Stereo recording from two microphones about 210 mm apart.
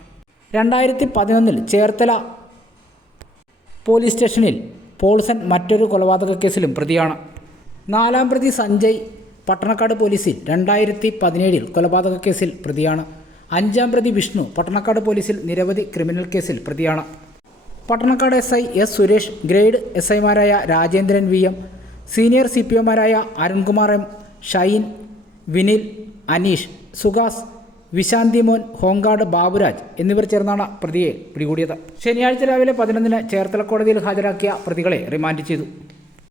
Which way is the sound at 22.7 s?
45° left (ahead or behind).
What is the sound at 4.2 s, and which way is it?
A woman's voice, 30° left (ahead or behind).